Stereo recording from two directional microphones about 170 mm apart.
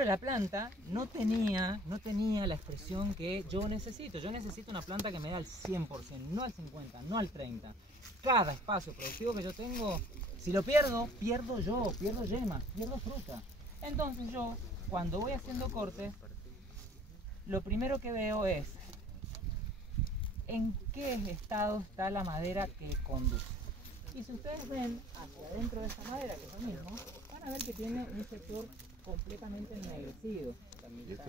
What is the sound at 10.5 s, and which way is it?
Speech, 20° right (ahead or behind).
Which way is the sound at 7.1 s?
25° right (ahead or behind).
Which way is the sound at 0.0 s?
20° right (ahead or behind).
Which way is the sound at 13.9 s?
15° right (ahead or behind).